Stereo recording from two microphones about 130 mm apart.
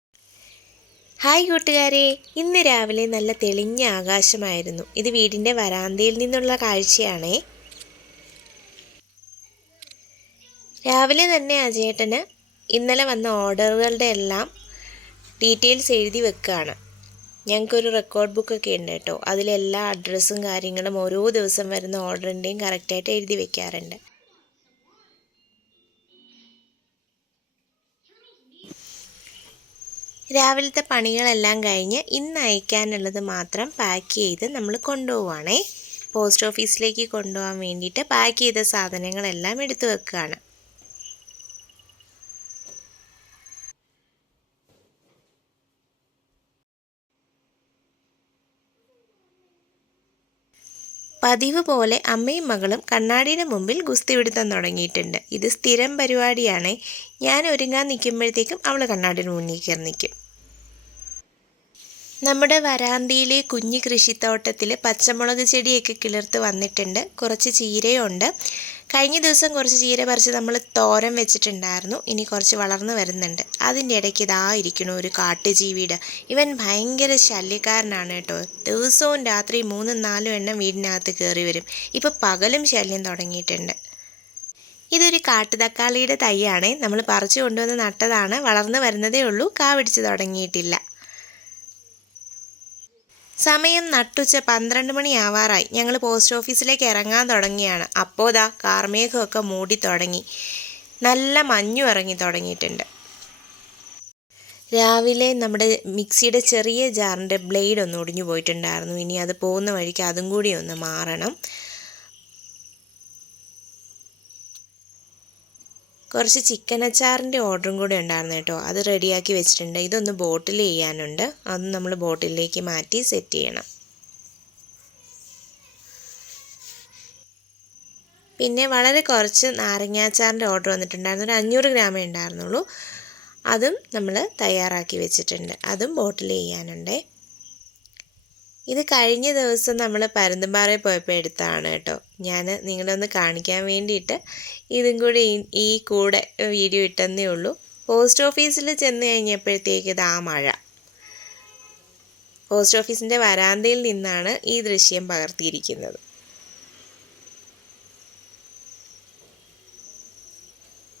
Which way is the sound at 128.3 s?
25° left (ahead or behind).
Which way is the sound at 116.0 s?
25° left (ahead or behind).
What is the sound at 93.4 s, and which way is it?
A woman's voice, 20° left (ahead or behind).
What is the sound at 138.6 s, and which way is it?
A woman's voice, 30° left (ahead or behind).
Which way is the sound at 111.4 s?
25° left (ahead or behind).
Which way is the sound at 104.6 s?
30° left (ahead or behind).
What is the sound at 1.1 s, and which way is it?
A woman's voice, 25° left (ahead or behind).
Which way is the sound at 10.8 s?
20° left (ahead or behind).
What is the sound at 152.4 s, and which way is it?
A woman's voice, 25° left (ahead or behind).